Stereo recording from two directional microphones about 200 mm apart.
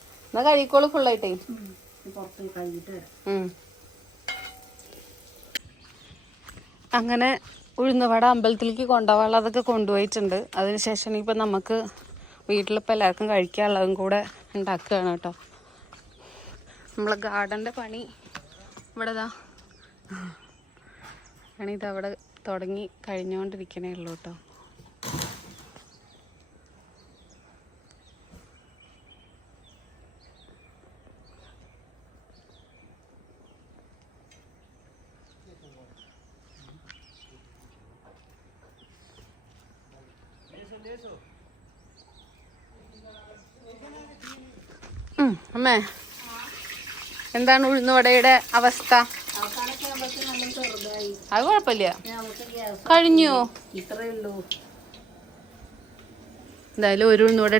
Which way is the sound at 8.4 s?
5° left (ahead or behind).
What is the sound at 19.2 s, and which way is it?
A woman's voice, 5° left (ahead or behind).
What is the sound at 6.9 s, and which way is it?
Speech, 10° right (ahead or behind).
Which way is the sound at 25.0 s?
30° left (ahead or behind).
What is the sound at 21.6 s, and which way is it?
A woman's voice, 5° right (ahead or behind).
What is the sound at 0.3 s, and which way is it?
Speech, 15° right (ahead or behind).